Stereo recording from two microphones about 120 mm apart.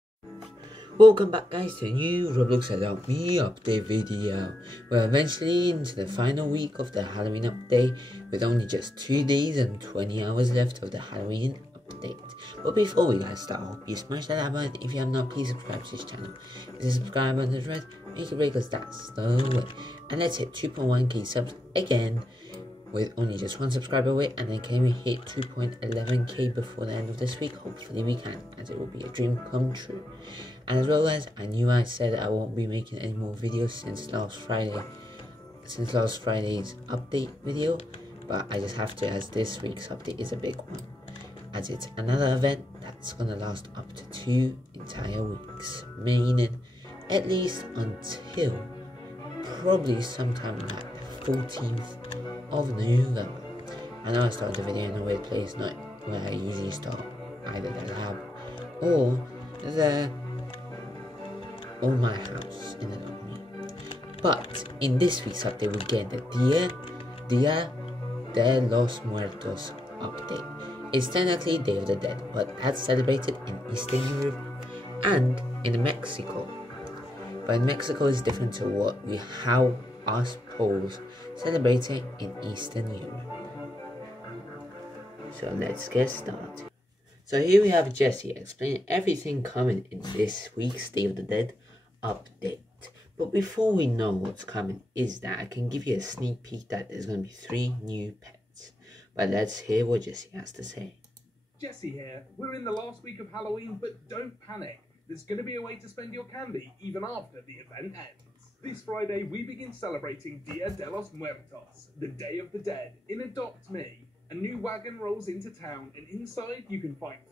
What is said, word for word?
Welcome back guys to a new Roblox Adopt Me update video. We're eventually into the final week of the Halloween update with only just two days and twenty hours left of the Halloween update. But before we guys start, I hope you smash that like button. If you have not, please subscribe to this channel. If the subscribe button is red, make it red because that's the way. And let's hit two point one K subs again with only just one subscriber away, and then can we hit two point one one K before the end of this week? Hopefully we can, as it will be a dream come true. And as well as, I knew I said I won't be making any more videos since last Friday, since last Friday's update video, but I just have to, as this week's update is a big one, as it's another event that's gonna last up to two entire weeks, meaning at least until probably sometime like the fourteenth of November. I know I started the video in a weird place, not where I usually start, either the lab or the or my house in the lobby. But in this week's update, we get the Dia, Dia de los Muertos update. It's technically Day of the Dead, but that's celebrated in Eastern Europe and in Mexico. But in Mexico is different to what we how us Poles celebrating in Eastern Europe. So let's get started. So here we have Jesse explaining everything coming in this week's Day of the Dead update. But before we know what's coming is that I can give you a sneak peek that there's going to be three new pets. But let's hear what Jesse has to say. Jesse here. We're in the last week of Halloween, but don't panic. There's going to be a way to spend your candy even after the event ends. This Friday, we begin celebrating Dia de los Muertos, the Day of the Dead, in Adopt Me. A new wagon rolls into town, and inside you can find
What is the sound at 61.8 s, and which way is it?
Speech, 40° right (ahead or behind).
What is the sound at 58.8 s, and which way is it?
Speech, 5° right (ahead or behind).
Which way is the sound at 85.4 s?
10° left (ahead or behind).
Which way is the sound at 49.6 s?
40° right (ahead or behind).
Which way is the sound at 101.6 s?
30° left (ahead or behind).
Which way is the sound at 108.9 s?
30° left (ahead or behind).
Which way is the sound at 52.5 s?
40° right (ahead or behind).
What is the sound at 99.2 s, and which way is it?
Speech, 30° right (ahead or behind).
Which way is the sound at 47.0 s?
45° right (ahead or behind).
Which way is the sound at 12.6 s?
45° right (ahead or behind).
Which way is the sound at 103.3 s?
30° left (ahead or behind).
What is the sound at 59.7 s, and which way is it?
Speech, 35° right (ahead or behind).